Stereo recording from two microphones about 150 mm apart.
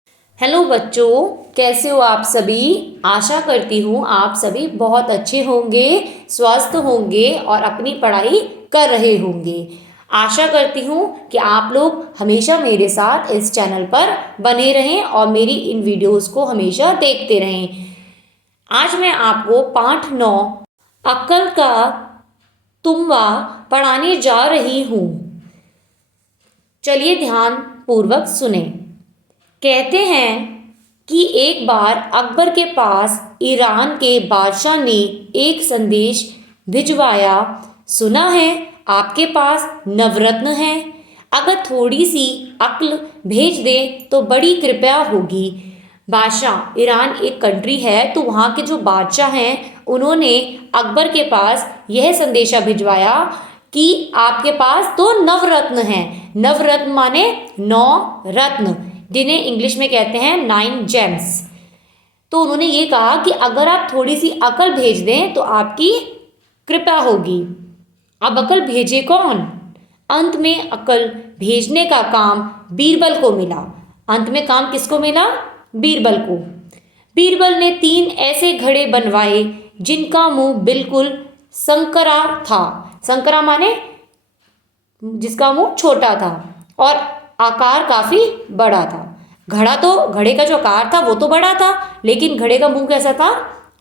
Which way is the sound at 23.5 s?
35° right (ahead or behind).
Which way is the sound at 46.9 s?
40° right (ahead or behind).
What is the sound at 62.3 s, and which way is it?
A woman's voice, 30° right (ahead or behind).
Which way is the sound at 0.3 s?
40° right (ahead or behind).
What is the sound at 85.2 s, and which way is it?
A woman's voice, 30° right (ahead or behind).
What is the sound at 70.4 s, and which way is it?
A woman's voice, 30° right (ahead or behind).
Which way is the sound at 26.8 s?
45° right (ahead or behind).